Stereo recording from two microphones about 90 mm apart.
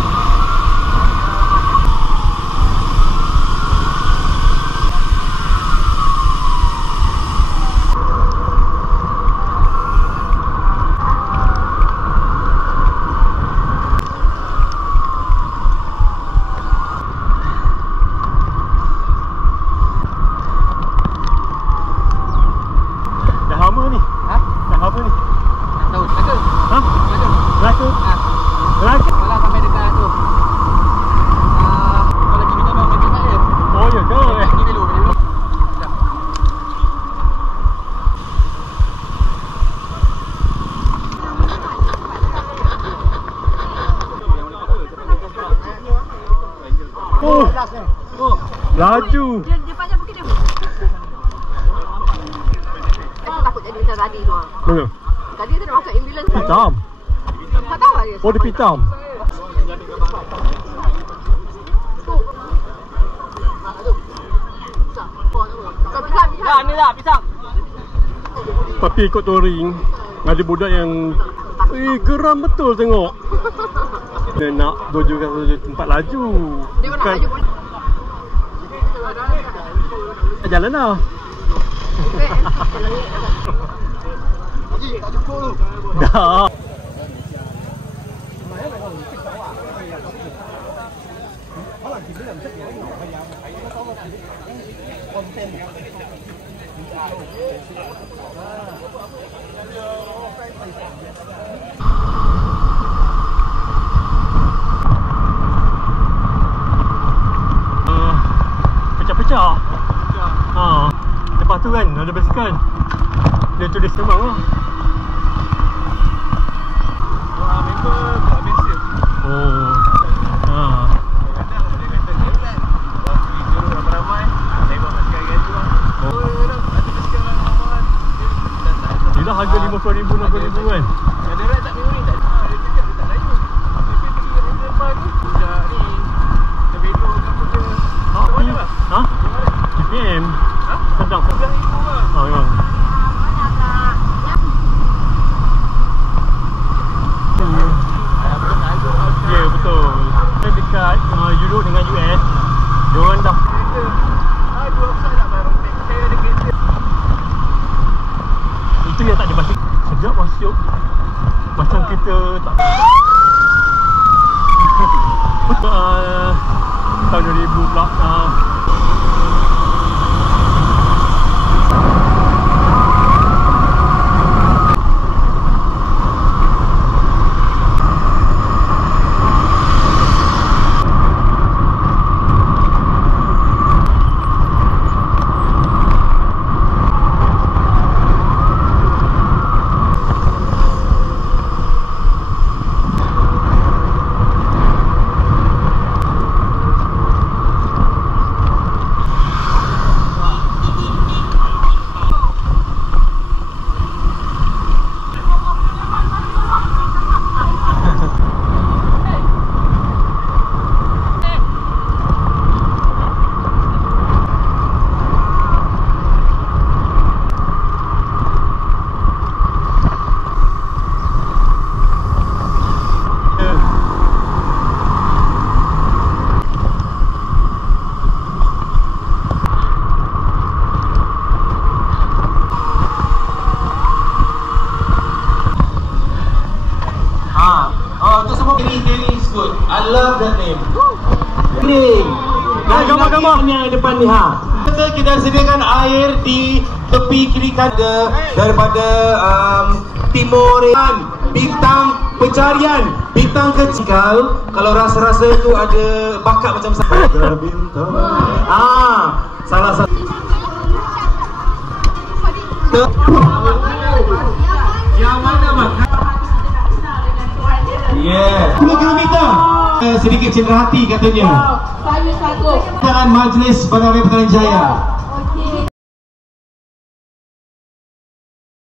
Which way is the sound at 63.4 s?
15° right (ahead or behind).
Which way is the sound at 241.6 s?
20° right (ahead or behind).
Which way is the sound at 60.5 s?
5° left (ahead or behind).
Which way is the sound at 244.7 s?
15° right (ahead or behind).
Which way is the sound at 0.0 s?
10° right (ahead or behind).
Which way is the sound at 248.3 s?
5° right (ahead or behind).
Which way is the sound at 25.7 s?
5° right (ahead or behind).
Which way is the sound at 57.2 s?
15° right (ahead or behind).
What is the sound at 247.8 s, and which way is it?
Speech, 25° right (ahead or behind).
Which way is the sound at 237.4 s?
5° right (ahead or behind).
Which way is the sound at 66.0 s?
10° right (ahead or behind).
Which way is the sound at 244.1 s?
5° right (ahead or behind).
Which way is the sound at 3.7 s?
10° right (ahead or behind).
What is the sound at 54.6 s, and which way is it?
Speech, 10° right (ahead or behind).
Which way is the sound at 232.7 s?
5° right (ahead or behind).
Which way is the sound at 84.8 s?
25° right (ahead or behind).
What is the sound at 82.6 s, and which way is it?
Speech, 15° right (ahead or behind).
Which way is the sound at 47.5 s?
15° right (ahead or behind).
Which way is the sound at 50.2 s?
5° right (ahead or behind).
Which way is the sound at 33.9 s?
Centre (ahead or behind).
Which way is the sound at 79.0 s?
5° right (ahead or behind).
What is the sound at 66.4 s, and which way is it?
A man's voice, 5° right (ahead or behind).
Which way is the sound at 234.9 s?
5° right (ahead or behind).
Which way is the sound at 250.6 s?
20° right (ahead or behind).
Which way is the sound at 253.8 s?
20° right (ahead or behind).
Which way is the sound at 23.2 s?
5° right (ahead or behind).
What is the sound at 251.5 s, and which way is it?
Music, 20° right (ahead or behind).